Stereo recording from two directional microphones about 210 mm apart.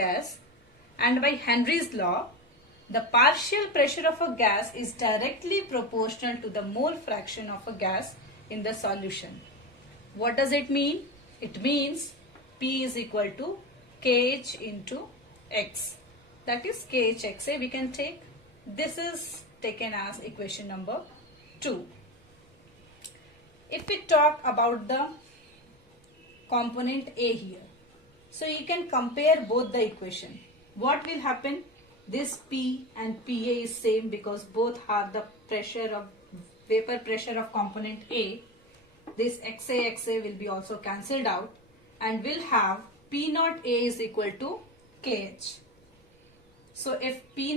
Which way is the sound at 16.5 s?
50° left (ahead or behind).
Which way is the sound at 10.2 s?
50° left (ahead or behind).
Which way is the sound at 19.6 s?
50° left (ahead or behind).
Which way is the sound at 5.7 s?
45° left (ahead or behind).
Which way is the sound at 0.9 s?
50° left (ahead or behind).